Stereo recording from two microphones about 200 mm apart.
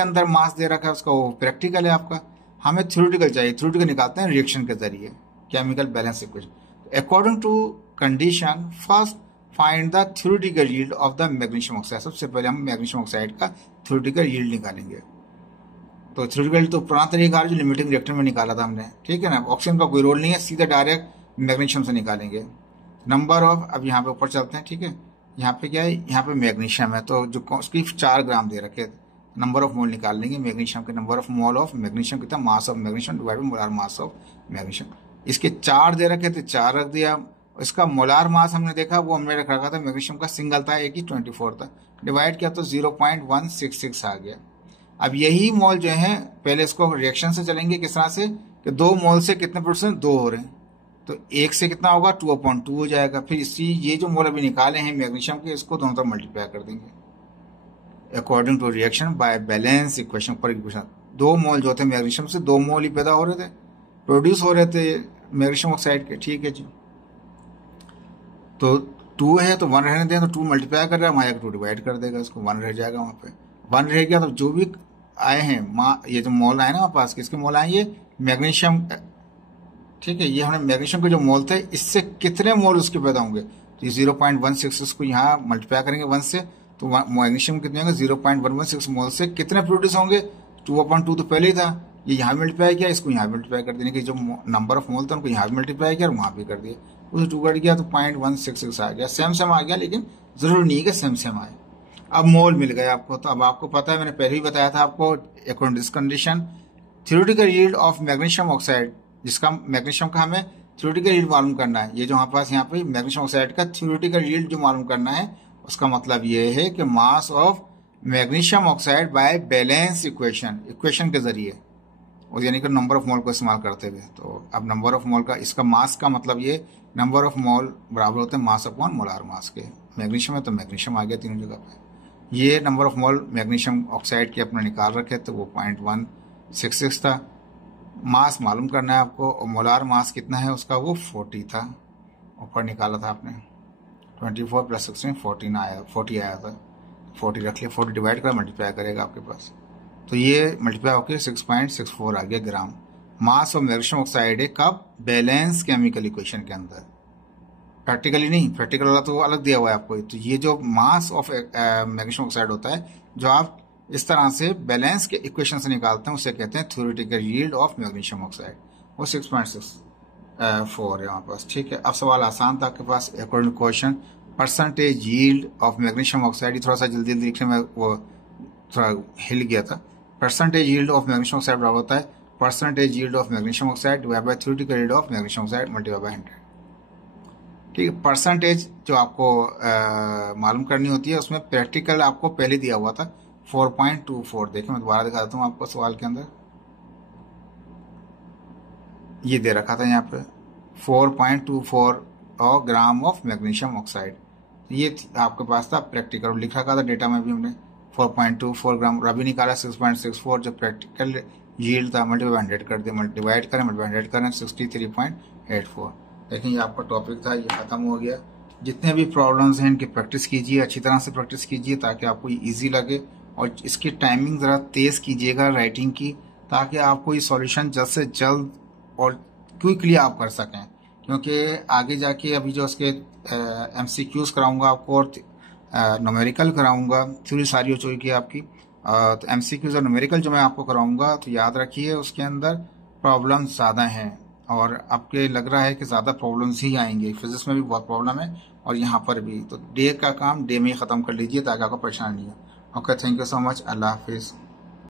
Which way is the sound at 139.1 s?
40° right (ahead or behind).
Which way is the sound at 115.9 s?
35° right (ahead or behind).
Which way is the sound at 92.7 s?
40° right (ahead or behind).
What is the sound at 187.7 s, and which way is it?
Speech, 40° right (ahead or behind).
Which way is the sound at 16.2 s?
35° right (ahead or behind).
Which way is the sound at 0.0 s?
40° right (ahead or behind).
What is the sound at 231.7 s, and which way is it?
Speech, 25° right (ahead or behind).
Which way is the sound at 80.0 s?
35° right (ahead or behind).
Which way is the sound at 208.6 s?
40° right (ahead or behind).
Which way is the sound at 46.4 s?
40° right (ahead or behind).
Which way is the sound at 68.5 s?
50° right (ahead or behind).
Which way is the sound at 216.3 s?
25° right (ahead or behind).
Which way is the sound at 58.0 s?
40° right (ahead or behind).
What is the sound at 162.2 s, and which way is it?
Speech, 40° right (ahead or behind).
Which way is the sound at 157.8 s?
40° right (ahead or behind).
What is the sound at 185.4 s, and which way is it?
Speech, 40° right (ahead or behind).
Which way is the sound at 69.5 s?
45° right (ahead or behind).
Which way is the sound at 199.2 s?
40° right (ahead or behind).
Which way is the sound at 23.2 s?
40° right (ahead or behind).